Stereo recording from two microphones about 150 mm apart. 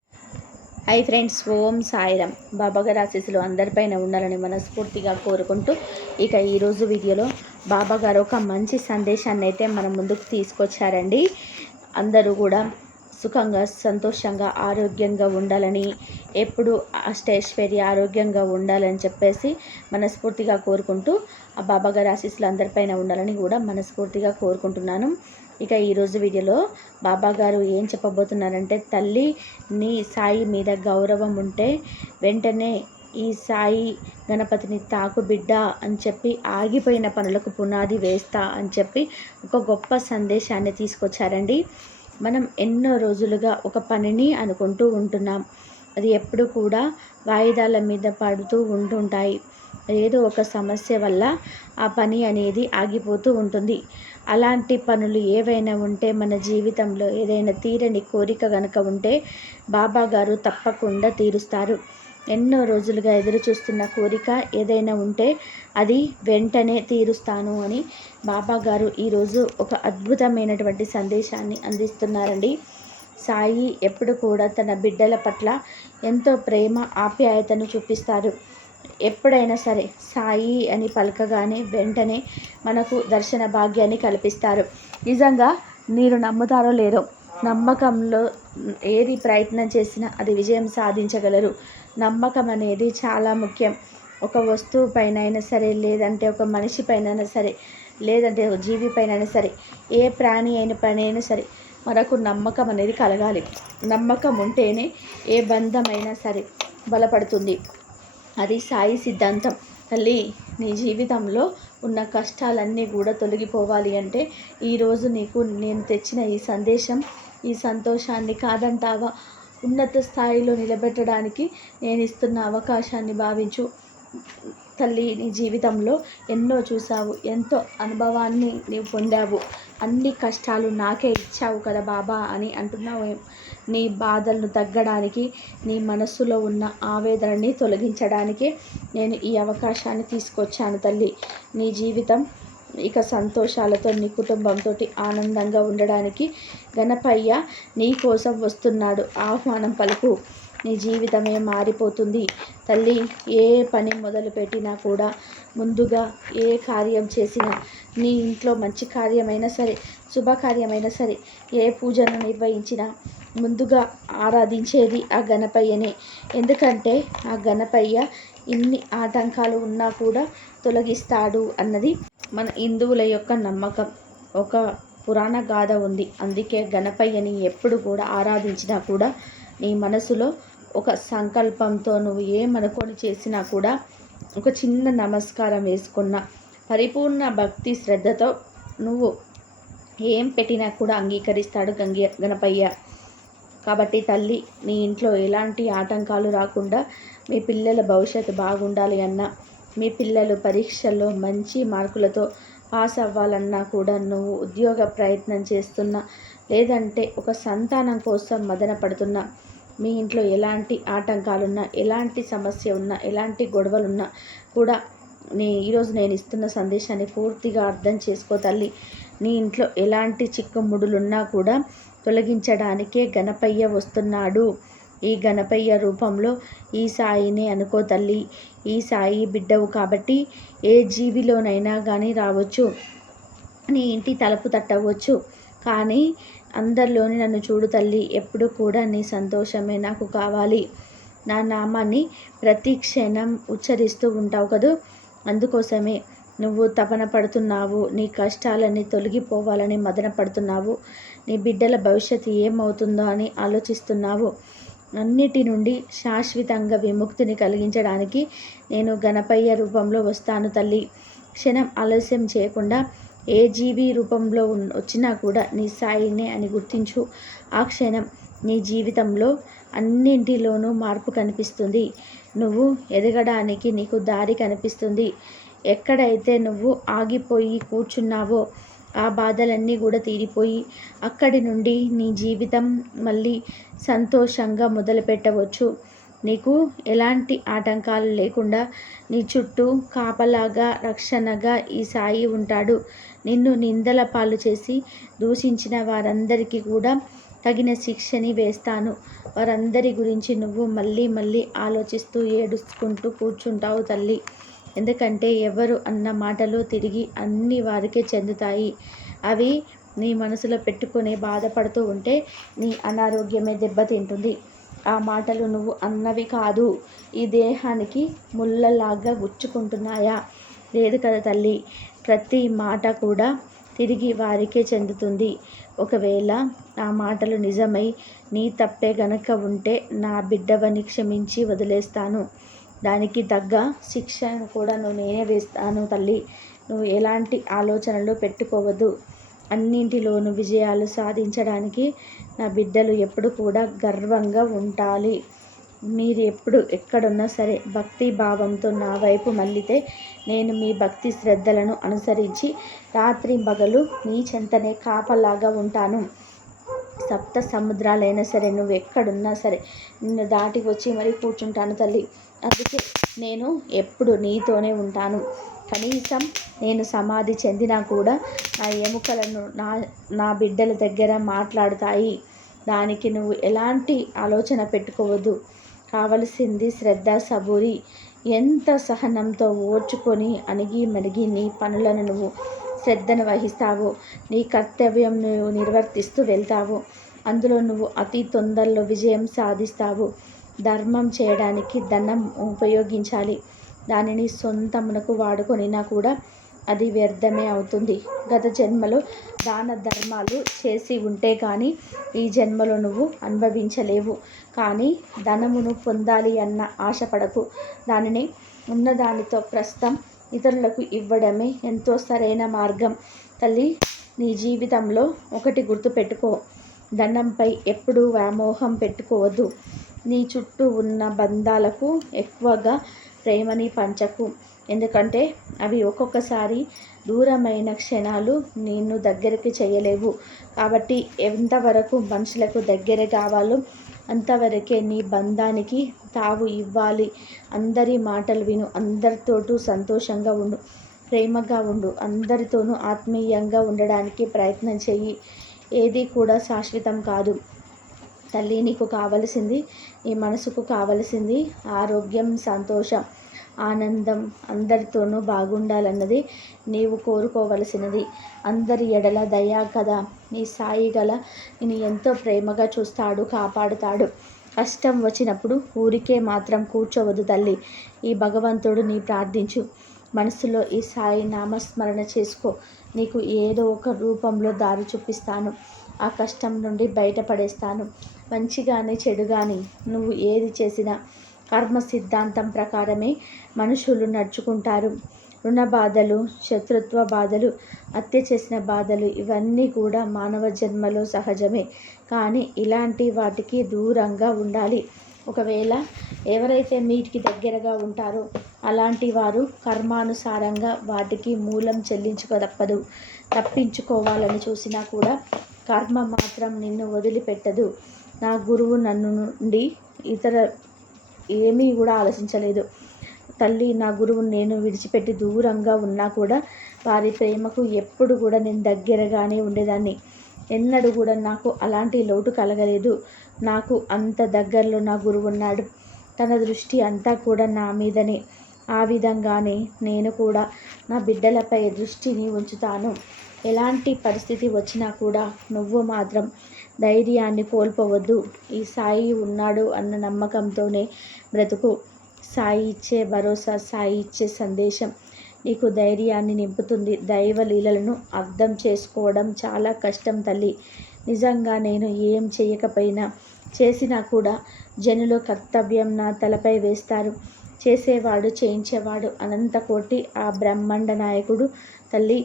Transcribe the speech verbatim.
Hi friends, ఓం సాయిరామ్. బాబాగారి ఆశీస్సులు అందరిపైన ఉండాలని మనస్ఫూర్తిగా కోరుకుంటూ ఇక ఈరోజు వీడియోలో బాబాగారు ఒక మంచి సందేశాన్ని అయితే మన ముందుకు తీసుకొచ్చారండి. అందరూ కూడా సుఖంగా, సంతోషంగా, ఆరోగ్యంగా ఉండాలని, ఎప్పుడు అష్టైశ్వర్య ఆరోగ్యంగా ఉండాలని చెప్పేసి మనస్ఫూర్తిగా కోరుకుంటూ ఆ బాబాగారి ఆశీస్సులు అందరిపైన ఉండాలని కూడా మనస్ఫూర్తిగా కోరుకుంటున్నాను. ఇక ఈరోజు వీడియోలో బాబాగారు ఏం చెప్పబోతున్నారంటే, తల్లి నీ సాయి మీద గౌరవం ఉంటే వెంటనే ఈ సాయి గణపతిని తాకు బిడ్డ అని చెప్పి ఆగిపోయిన పనులకు పునాది వేస్తా అని చెప్పి ఒక గొప్ప సందేశాన్ని తీసుకొచ్చారండి. మనం ఎన్నో రోజులుగా ఒక పనిని అనుకుంటూ ఉంటున్నాం, అది ఎప్పుడు కూడా వాయిదాల మీద పడుతూ ఉంటుంటాయి. ఏదో ఒక సమస్య వల్ల ఆ పని అనేది ఆగిపోతూ ఉంటుంది. అలాంటి పనులు ఏవైనా ఉంటే, మన జీవితంలో ఏదైనా తీరని కోరిక కనుక ఉంటే బాబా గారు తప్పకుండా తీరుస్తారు. ఎన్నో రోజులుగా ఎదురు చూస్తున్న కోరిక ఏదైనా ఉంటే అది వెంటనే తీరుస్తాను అని బాబా గారు ఈరోజు ఒక అద్భుతమైనటువంటి సందేశాన్ని అందిస్తున్నారండి. సాయి ఎప్పుడు కూడా తన బిడ్డల పట్ల ఎంతో ప్రేమ, ఆప్యాయతను చూపిస్తారు. ఎప్పుడైనా సరే సాయి అని పలకగానే వెంటనే మనకు దర్శన భాగ్యాన్ని కల్పిస్తారు. నిజంగా మీరు నమ్ముతారో లేదో, నమ్మకంలో ఏది ప్రయత్నం చేసినా అది విజయం సాధించగలరు. నమ్మకం అనేది చాలా ముఖ్యం. ఒక వస్తువు పైన అయినా సరే, లేదంటే ఒక మనిషి పైన అయినా సరే, లేదంటే ఒక జీవి పైన అయినా సరే, ఏ ప్రాణి అయిన పని అయినా సరే మనకు నమ్మకం అనేది కలగాలి. నమ్మకం ఉంటేనే ఏ బంధమైనా సరే బలపడుతుంది. అది సాయి సిద్ధాంతం. తల్లి నీ జీవితంలో ఉన్న కష్టాలన్నీ కూడా తొలగిపోవాలి అంటే ఈరోజు నీకు నేను తెచ్చిన ఈ సందేశం, ఈ సంతోషాన్ని కాదంటావా? ఉన్నత స్థాయిలో నిలబెట్టడానికి నేను ఇస్తున్న అవకాశాన్ని భావించు. తల్లి నీ జీవితంలో ఎన్నో చూసావు, ఎంతో అనుభవాన్ని నీవు పొందావు. అన్ని కష్టాలు నాకే ఇచ్చావు కదా బాబా అని అంటున్నావు. నీ బాధలను తగ్గడానికి, నీ మనస్సులో ఉన్న ఆవేదనని తొలగించడానికి నేను ఈ అవకాశాన్ని తీసుకొచ్చాను తల్లి. నీ జీవితం ఇక సంతోషాలతో, నీ కుటుంబంతో ఆనందంగా ఉండడానికి గణపయ్య నీ కోసం వస్తున్నాడు. ఆహ్వానం పలుకు. నీ జీవితమే మారిపోతుంది తల్లి. ఏ పని మొదలుపెట్టినా కూడా, ముందుగా ఏ కార్యం చేసినా, నీ ఇంట్లో మంచి కార్యమైనా సరే, శుభకార్యమైనా సరే, ఏ పూజను నిర్వహించినా ముందుగా ఆరాధించేది ఆ గణపయ్యనే. ఎందుకంటే ఆ గణపయ్య ఇన్ని ఆటంకాలు ఉన్నా కూడా తొలగిస్తాడు అన్నది మన హిందువుల యొక్క నమ్మకం. ఒక పురాణ గాథ ఉంది. అందుకే గణపయ్యని ఎప్పుడు కూడా ఆరాధించినా కూడా నీ మనసులో ఒక సంకల్పంతో నువ్వు ఏమనుకొని చేసినా కూడా, ఒక చిన్న నమస్కారం వేసుకున్న పరిపూర్ణ భక్తి శ్రద్ధతో నువ్వు ఏం పెట్టినా కూడా అంగీకరిస్తాడు గంగే గణపయ్య. కాబట్టి తల్లి నీ ఇంట్లో ఎలాంటి ఆటంకాలు రాకుండా, మీ పిల్లల భవిష్యత్తు బాగుండాలి అన్నా, మీ పిల్లలు పరీక్షల్లో మంచి మార్కులతో పాస్ అవ్వాలన్నా కూడా, నువ్వు ఉద్యోగ ప్రయత్నం చేస్తున్నా, లేదంటే ఒక సంతానం కోసం మదన పడుతున్నా, మీ ఇంట్లో ఎలాంటి ఆటంకాలున్నా, ఎలాంటి సమస్య ఉన్నా, ఎలాంటి గొడవలున్నా కూడా నీ ఈరోజు నేను ఇస్తున్న సందేశాన్ని పూర్తిగా అర్థం చేసుకో తల్లి. నీ ఇంట్లో ఎలాంటి చిక్కుముడులున్నా కూడా తొలగించడానికే గణపయ్య వస్తున్నాడు. ఈ గణపయ్య రూపంలో ఈ సాయినే అనుకో తల్లి. ఈ సాయి బిడ్డవు కాబట్టి ఏ జీవిలోనైనా కానీ రావచ్చు, నీ ఇంటి తలుపు తట్టవచ్చు. కానీ అందరిలోని నన్ను చూడు తల్లి. ఎప్పుడు కూడా నీ సంతోషమే నాకు కావాలి. నా నామాన్ని ప్రతి క్షణం ఉచ్చరిస్తూ ఉంటావు కదూ, అందుకోసమే నువ్వు తపన పడుతున్నావు. నీ కష్టాలన్నీ తొలగిపోవాలని మదన పడుతున్నావు. నీ బిడ్డల భవిష్యత్తు ఏమవుతుందో అని ఆలోచిస్తున్నావు. అన్నిటి నుండి శాశ్వతంగా విముక్తిని కలిగించడానికి నేను గణపయ్య రూపంలో వస్తాను తల్లి. క్షణం ఆలస్యం చేయకుండా ఏ జీవి రూపంలో వచ్చినా కూడా నీ సాయినే అని గుర్తించు. ఆ క్షణం నీ జీవితంలో అన్నింటిలోనూ మార్పు కనిపిస్తుంది. నువ్వు ఎదగడానికి నీకు దారి కనిపిస్తుంది. ఎక్కడైతే నువ్వు ఆగిపోయి కూర్చున్నావో ఆ బాధలన్నీ కూడా తీరిపోయి అక్కడి నుండి నీ జీవితం మళ్ళీ సంతోషంగా మొదలు పెట్టవచ్చు. నీకు ఎలాంటి ఆటంకాలు లేకుండా నీ చుట్టూ కాపలాగా రక్షణగా ఈ సాయి ఉంటాడు. నిన్ను నిందల పాలు చేసి దూషించిన వారందరికీ కూడా తగిన శిక్షని వేస్తాను. వారందరి గురించి నువ్వు మళ్ళీ మళ్ళీ ఆలోచిస్తూ ఏడుచుకుంటూ కూర్చుంటావు తల్లి. ఎందుకంటే ఎవరు అన్న మాటలు తిరిగి అన్ని వారికే చెందుతాయి. అవి నీ మనసులో పెట్టుకుని బాధపడుతూ ఉంటే నీ అనారోగ్యమే దెబ్బతింటుంది. ఆ మాటలు నువ్వు అన్నవి కాదు, ఈ దేహానికి ముళ్ళలాగా గుచ్చుకుంటున్నాయా? లేదు కదా తల్లి. ప్రతి మాట కూడా తిరిగి వారికే చెందుతుంది. ఒకవేళ ఆ మాటలు నిజమై నీ తప్పే గనక ఉంటే నా బిడ్డవని క్షమించి వదిలేస్తాను. దానికి తగ్గ శిక్ష కూడా నువ్వు నేనే వేస్తాను తల్లి. నువ్వు ఎలాంటి ఆలోచనలు పెట్టుకోవద్దు. అన్నింటిలోనూ విజయాలు సాధించడానికి నా బిడ్డలు ఎప్పుడు కూడా గర్వంగా ఉండాలి. మీరు ఎప్పుడు ఎక్కడున్నా సరే భక్తి భావంతో నా వైపు మళ్ళితే నేను మీ భక్తి శ్రద్ధలను అనుసరించి రాత్రి పగలు నీ చెంతనే కాపలాగా ఉంటాను. సప్త సముద్రాలైనా సరే నువ్వు ఎక్కడున్నా సరే నిన్ను దాటి వచ్చి మరీ కూర్చుంటాను తల్లి. అందుకే నేను ఎప్పుడు నీతోనే ఉంటాను. కనీసం నేను సమాధి చెందినా కూడా నా ఎముకలను నా నా బిడ్డల దగ్గర మాట్లాడుతాయి. దానికి నువ్వు ఎలాంటి ఆలోచన పెట్టుకోవద్దు. కావలసింది శ్రద్ధ, సబూరి. ఎంత సహనంతో ఓర్చుకొని అణిగి మణిగి నీ పనులను నువ్వు శ్రద్ధను వహిస్తావో, నీ కర్తవ్యం నువ్వు నిర్వర్తిస్తూ వెళ్తావు. అందులో నువ్వు అతి తొందరలో విజయం సాధిస్తావు. ధర్మం చేయడానికి ధనం ఉపయోగించాలి. దానిని సొంతమునకు వాడుకొనినా కూడా అది వ్యర్థమే అవుతుంది. గత జన్మలో దాన ధర్మాలు చేసి ఉంటే కానీ ఈ జన్మలో నువ్వు అనుభవించలేవు. కానీ ధనమును పొందాలి అన్న ఆశపడకు. దానిని ఉన్నదానితో ప్రస్తుతం ఇతరులకు ఇవ్వడమే ఎంతో సరైన మార్గం తల్లి. నీ జీవితంలో ఒకటి గుర్తుపెట్టుకో, ధనంపై ఎప్పుడూ వ్యామోహం పెట్టుకోవద్దు. నీ చుట్టూ ఉన్న బంధాలకు ఎక్కువగా ప్రేమని పంచకు. ఎందుకంటే అవి ఒక్కొక్కసారి దూరమైన క్షణాలు నిన్ను దగ్గరికి చేయలేవు. కాబట్టి ఎంతవరకు మనుషులకు దగ్గర కావాలో అంతవరకే నీ బంధానికి తావు ఇవ్వాలి. అందరి మాటలు విను, అందరితోటూ సంతోషంగా ఉండు, ప్రేమగా ఉండు, అందరితోనూ ఆత్మీయంగా ఉండడానికి ప్రయత్నం చెయ్యి. ఏది కూడా శాశ్వతం కాదు తల్లి. నీకు కావలసింది, నీ మనసుకు కావలసింది ఆరోగ్యం, సంతోషం, ఆనందం, అందరితోనూ బాగుండాలన్నది నీవు కోరుకోవలసినది. అందరి ఎడల దయా కదా నీ సాయి గల నేను ఎంతో ప్రేమగా చూస్తాడు, కాపాడుతాడు. కష్టం వచ్చినప్పుడు ఊరికే మాత్రం కూర్చోవద్దు తల్లి. ఈ భగవంతుడు నీ ప్రార్థించు. మనసులో ఈ సాయి నామస్మరణ చేసుకో. నీకు ఏదో ఒక రూపంలో దారి చూపిస్తాను. ఆ కష్టం నుండి బయటపడేస్తాను. మంచి కానీ చెడు కానీ నువ్వు ఏది చేసినా కర్మ సిద్ధాంతం ప్రకారమే మనుషులు నడుచుకుంటారు. రుణ బాధలు, శత్రుత్వ బాధలు, హత్య చేసిన బాధలు ఇవన్నీ కూడా మానవ జన్మలో సహజమే. కానీ ఇలాంటి వాటికి దూరంగా ఉండాలి. ఒకవేళ ఎవరైతే మీటికి దగ్గరగా ఉంటారో అలాంటి వారు కర్మానుసారంగా వాటికి మూలం చెల్లించుకో తప్పదు. తప్పించుకోవాలని చూసినా కూడా కర్మ మాత్రం నిన్ను వదిలిపెట్టదు. నా గురువు నన్ను నుండి ఇతర ఏమీ కూడా ఆలోచించలేదు తల్లి. నా గురువుని నేను విడిచిపెట్టి దూరంగా ఉన్నా కూడా వారి ప్రేమకు ఎప్పుడు కూడా నేను దగ్గరగానే ఉండేదాన్ని. ఎన్నడూ కూడా నాకు అలాంటి లోటు కలగలేదు. నాకు అంత దగ్గరలో నా గురువు ఉన్నాడు. తన దృష్టి అంతా కూడా నా మీదనే. ఆ విధంగానే నేను కూడా నా బిడ్డలపై దృష్టిని ఉంచుతాను. ఎలాంటి పరిస్థితి వచ్చినా కూడా నువ్వు మాత్రం ధైర్యాన్ని కోల్పోవద్దు. ఈ సాయి ఉన్నాడు అన్న నమ్మకంతోనే బ్రతుకు. సాయి ఇచ్చే భరోసా, సాయి ఇచ్చే సందేశం నీకు ధైర్యాన్ని నింపుతుంది. దైవ లీలలను అర్థం చేసుకోవడం చాలా కష్టం తల్లి. నిజంగా నేను ఏం చేయకపోయినా చేసినా కూడా జనుల కర్తవ్యం నా తలపై వేస్తారు. చేసేవాడు, చేయించేవాడు అనంత కోటి ఆ బ్రహ్మాండ నాయకుడు తల్లి.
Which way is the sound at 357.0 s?
20° left (ahead or behind).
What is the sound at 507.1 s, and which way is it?
A woman's voice, 25° left (ahead or behind).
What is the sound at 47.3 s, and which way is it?
Speech, 20° left (ahead or behind).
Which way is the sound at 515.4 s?
20° left (ahead or behind).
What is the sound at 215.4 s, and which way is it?
A woman's voice, 25° left (ahead or behind).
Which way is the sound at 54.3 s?
20° left (ahead or behind).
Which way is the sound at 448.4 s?
25° left (ahead or behind).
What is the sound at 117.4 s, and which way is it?
Speech, 25° left (ahead or behind).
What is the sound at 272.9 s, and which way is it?
A woman's voice, 20° left (ahead or behind).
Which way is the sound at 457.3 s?
25° left (ahead or behind).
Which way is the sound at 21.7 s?
20° left (ahead or behind).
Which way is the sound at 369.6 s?
20° left (ahead or behind).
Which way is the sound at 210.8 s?
25° left (ahead or behind).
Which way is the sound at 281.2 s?
20° left (ahead or behind).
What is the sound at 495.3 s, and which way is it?
A woman's voice, 30° left (ahead or behind).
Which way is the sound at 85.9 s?
10° right (ahead or behind).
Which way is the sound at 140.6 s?
30° left (ahead or behind).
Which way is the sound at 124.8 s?
25° left (ahead or behind).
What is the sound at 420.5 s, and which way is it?
A woman's voice, 25° left (ahead or behind).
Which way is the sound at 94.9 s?
20° left (ahead or behind).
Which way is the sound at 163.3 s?
35° left (ahead or behind).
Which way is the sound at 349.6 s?
25° left (ahead or behind).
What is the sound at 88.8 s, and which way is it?
Speech, 15° left (ahead or behind).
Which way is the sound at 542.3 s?
25° left (ahead or behind).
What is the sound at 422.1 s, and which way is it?
Speech, 30° left (ahead or behind).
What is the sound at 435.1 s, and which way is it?
Speech, 25° left (ahead or behind).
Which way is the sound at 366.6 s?
25° left (ahead or behind).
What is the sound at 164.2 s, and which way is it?
Speech, 35° left (ahead or behind).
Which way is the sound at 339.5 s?
20° left (ahead or behind).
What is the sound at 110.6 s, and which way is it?
A woman's voice, 25° left (ahead or behind).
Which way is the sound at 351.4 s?
20° left (ahead or behind).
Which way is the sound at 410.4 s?
25° left (ahead or behind).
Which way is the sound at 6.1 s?
20° left (ahead or behind).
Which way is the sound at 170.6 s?
25° left (ahead or behind).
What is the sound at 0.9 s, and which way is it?
A woman's voice, 20° left (ahead or behind).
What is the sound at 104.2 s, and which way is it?
A woman's voice, 25° left (ahead or behind).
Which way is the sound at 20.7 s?
60° left (ahead or behind).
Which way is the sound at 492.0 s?
20° left (ahead or behind).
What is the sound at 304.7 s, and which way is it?
A woman's voice, 20° left (ahead or behind).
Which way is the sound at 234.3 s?
20° left (ahead or behind).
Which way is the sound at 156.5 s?
30° left (ahead or behind).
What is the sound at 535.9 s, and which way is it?
A woman's voice, 20° left (ahead or behind).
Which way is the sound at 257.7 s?
20° left (ahead or behind).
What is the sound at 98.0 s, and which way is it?
A woman's voice, 15° left (ahead or behind).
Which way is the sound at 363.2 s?
30° left (ahead or behind).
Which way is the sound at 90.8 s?
20° left (ahead or behind).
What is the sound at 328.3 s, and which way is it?
A woman's voice, 15° left (ahead or behind).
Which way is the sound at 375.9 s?
25° left (ahead or behind).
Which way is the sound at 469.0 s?
15° left (ahead or behind).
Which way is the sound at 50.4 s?
20° left (ahead or behind).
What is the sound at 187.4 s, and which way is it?
Speech, 25° left (ahead or behind).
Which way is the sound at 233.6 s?
25° left (ahead or behind).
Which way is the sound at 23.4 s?
20° left (ahead or behind).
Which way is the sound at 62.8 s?
20° left (ahead or behind).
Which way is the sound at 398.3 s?
25° left (ahead or behind).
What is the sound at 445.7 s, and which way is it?
A woman's voice, 30° left (ahead or behind).